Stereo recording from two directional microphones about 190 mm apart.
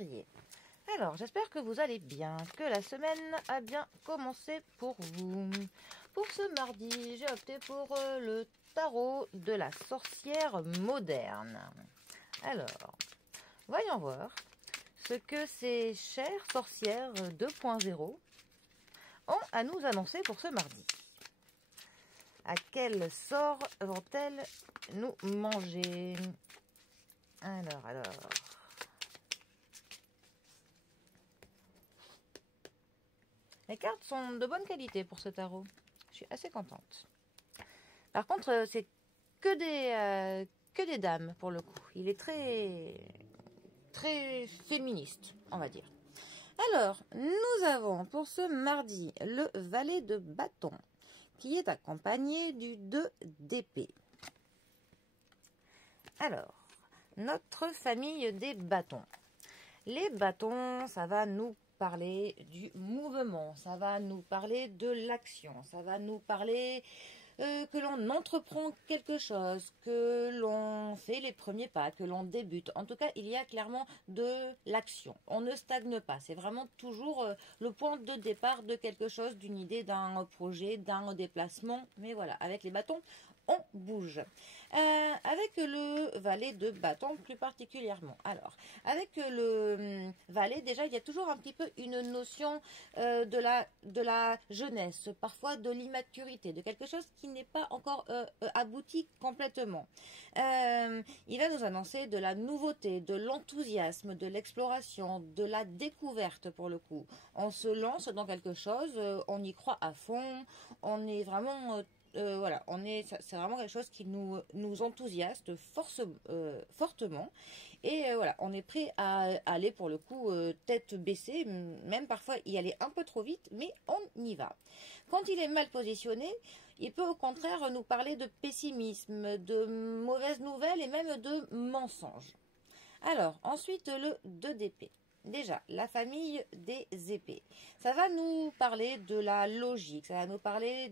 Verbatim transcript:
Alors, j'espère que vous allez bien, que la semaine a bien commencé pour vous. Pour ce mardi, j'ai opté pour euh, le tarot de la sorcière moderne. Alors, voyons voir ce que ces chères sorcières deux point zéro ont à nous annoncer pour ce mardi. À quel sort vont-elles nous manger? Alors, alors... Les cartes sont de bonne qualité pour ce tarot. Je suis assez contente. Par contre, c'est que des euh, que des dames pour le coup. Il est très très féministe, on va dire. Alors, nous avons pour ce mardi le valet de bâton qui est accompagné du deux d'épée. Alors, notre famille des bâtons. Les bâtons, ça va nous parler du mouvement, ça va nous parler de l'action, ça va nous parler euh, que l'on entreprend quelque chose, que l'on fait les premiers pas, que l'on débute. En tout cas, il y a clairement de l'action. On ne stagne pas. C'est vraiment toujours euh, le point de départ de quelque chose, d'une idée, d'un projet, d'un déplacement. Mais voilà, avec les bâtons, on bouge. Euh, avec le valet de bâton plus particulièrement. Alors, avec le valet, déjà, il y a toujours un petit peu une notion euh, de, la, de la jeunesse, parfois de l'immaturité, de quelque chose qui n'est pas encore euh, abouti complètement. Euh, il va nous annoncer de la nouveauté, de l'enthousiasme, de l'exploration, de la découverte pour le coup. On se lance dans quelque chose, euh, on y croit à fond, on est vraiment... Euh, Euh, voilà, on est, c'est vraiment quelque chose qui nous, nous enthousiaste force, euh, fortement. Et euh, voilà, on est prêt à, à aller pour le coup euh, tête baissée, même parfois y aller un peu trop vite, mais on y va. Quand il est mal positionné, il peut au contraire nous parler de pessimisme, de mauvaises nouvelles et même de mensonges. Alors, ensuite le deux d'épée. Déjà, la famille des épées. Ça va nous parler de la logique, ça va nous parler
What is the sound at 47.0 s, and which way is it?
Speech, 20° right (ahead or behind).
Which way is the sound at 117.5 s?
35° right (ahead or behind).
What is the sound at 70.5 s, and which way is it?
Speech, 35° right (ahead or behind).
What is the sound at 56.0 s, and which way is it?
Speech, 10° right (ahead or behind).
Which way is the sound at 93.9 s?
30° right (ahead or behind).